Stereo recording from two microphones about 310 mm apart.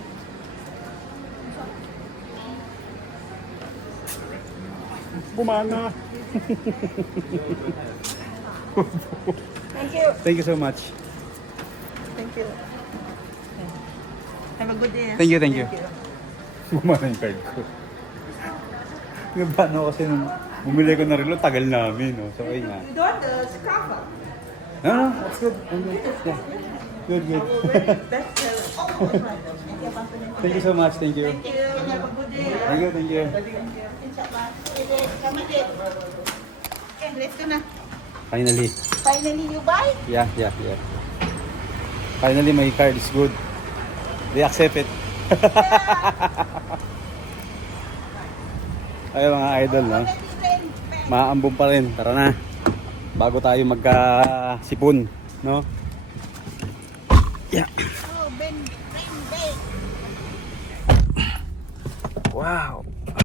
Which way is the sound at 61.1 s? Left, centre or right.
Centre.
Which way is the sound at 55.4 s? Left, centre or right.
Right.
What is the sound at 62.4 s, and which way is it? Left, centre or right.
Speech, centre.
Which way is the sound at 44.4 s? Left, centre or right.
Centre.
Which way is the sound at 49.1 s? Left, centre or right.
Centre.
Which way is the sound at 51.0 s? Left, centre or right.
Centre.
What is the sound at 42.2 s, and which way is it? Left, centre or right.
Speech, centre.